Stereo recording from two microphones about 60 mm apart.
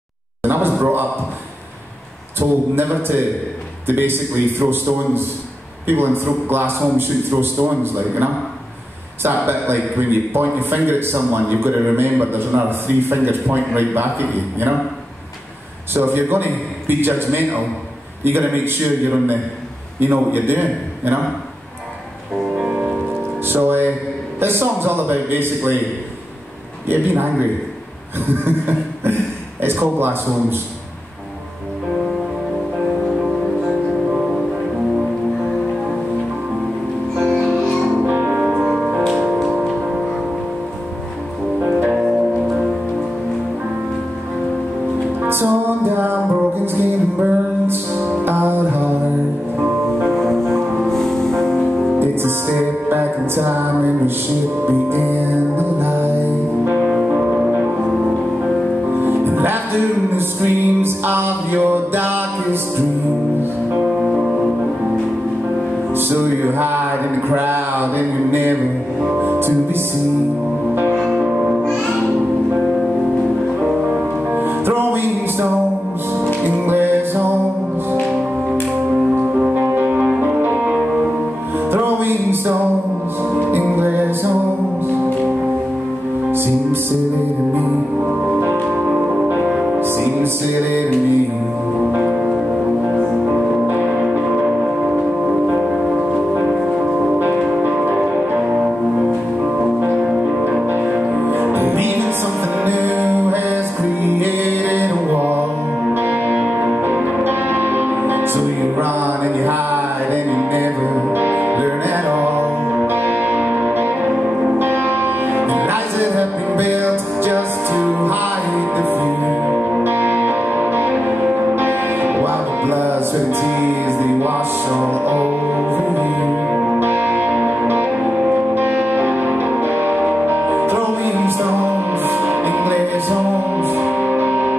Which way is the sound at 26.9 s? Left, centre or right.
Right.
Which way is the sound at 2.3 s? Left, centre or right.
Right.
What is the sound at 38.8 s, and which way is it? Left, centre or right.
Music, centre.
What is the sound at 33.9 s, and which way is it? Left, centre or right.
Music, centre.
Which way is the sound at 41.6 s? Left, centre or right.
Right.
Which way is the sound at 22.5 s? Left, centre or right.
Centre.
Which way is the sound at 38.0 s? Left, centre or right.
Right.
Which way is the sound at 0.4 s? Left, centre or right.
Right.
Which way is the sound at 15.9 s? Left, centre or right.
Right.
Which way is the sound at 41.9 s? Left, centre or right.
Centre.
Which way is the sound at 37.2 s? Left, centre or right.
Centre.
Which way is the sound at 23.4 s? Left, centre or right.
Right.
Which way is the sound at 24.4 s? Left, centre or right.
Right.